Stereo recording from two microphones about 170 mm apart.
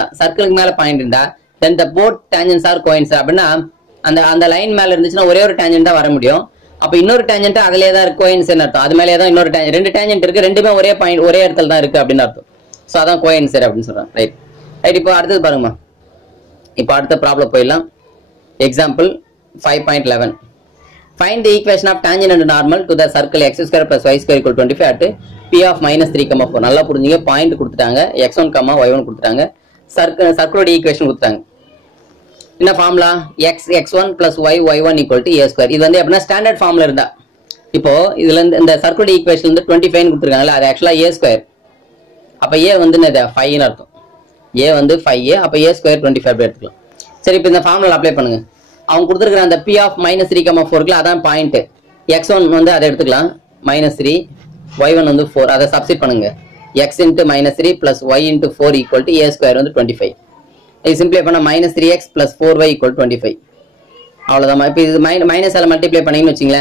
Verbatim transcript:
சர்க்கிளுக்கு மேல பாயிண்ட் இருந்தா then the both tangents are coincide அப்படின்னா அந்த அந்த லைன் மேல இருந்துச்சுன்னா ஒரே ஒரு டேஞ்சன்ட் தான் வர முடியும். அப்ப இன்னொரு டேஞ்சன்ட் அதுலயே தான் இருக்கு கோயின்சைட்னு அர்த்தம். அது மேலயே தான் இன்னொரு டேஞ்சன்ட் ரெண்டு டேஞ்சன்ட் இருக்கு, ரெண்டுமே ஒரே பாயிண்ட் ஒரே இடத்துல தான் இருக்கு அப்படின்னு அர்த்தம். சோ அதான் கோயின்சைட் அப்படின்னு சொல்றாங்க. ரைட் ரைட் இப்போ அடுத்து பாருங்கம்மா. இப்போ அடுத்த ப்ராப்ளம் போயிடலாம். Example five point eleven. Find the equation of tangent and normal to the circle x square plus y square equal twenty-five at p of minus three comma four. நல்லா புரிஞ்சுங்க. Point கொடுத்துட்டாங்க, x one y one கொடுத்துட்டாங்க, circle சர்க்கிளோட equation கொடுத்தாங்க. என்ன formula? x x1 plus y y1 equal to a square. இது வந்து எப்படின்னா standard formula இருந்தா இப்போ இதுல இருந்து இந்த சர்க்கிளோட ஈக்குவேஷன் வந்து twenty-five கொடுத்துருக்காங்கல்ல, அது ஆக்சுவலா a ஸ்கொயர். அப்ப a வந்து என்னது five ன்னு அர்த்தம். a வந்து five a, அப்ப a ஸ்கொயர் twenty-five எடுத்துக்கலாம். சரி இப்போ இந்த ஃபார்முலா அப்ளை பண்ணுங்க. அவங்க கொடுத்துருக்கிற அந்த p of minus three comma four க்குல அதான் பாயிண்ட். x one வந்து அதை எடுத்துக்கலாம் minus three, y one வந்து four, அதை சப்ஸ்டிட் பண்ணுங்க. x into minus three plus y into four equal to a square வந்து twenty-five. இது சிம்பிளை பண்ணா minus three x plus four y equal to twenty-five. அவ்வளவுதான். இப்போ இது மைனஸ் ஆல மல்டிப்ளை பண்ணீங்கன்னு வச்சுங்களேன்,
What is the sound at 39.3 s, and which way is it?
A man's voice, 35° left (ahead or behind).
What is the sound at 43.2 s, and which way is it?
Speech, 65° left (ahead or behind).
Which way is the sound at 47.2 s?
65° left (ahead or behind).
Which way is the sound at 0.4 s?
40° left (ahead or behind).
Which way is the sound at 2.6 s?
65° left (ahead or behind).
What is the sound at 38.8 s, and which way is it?
Speech, 55° left (ahead or behind).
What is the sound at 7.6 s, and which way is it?
Speech, 70° left (ahead or behind).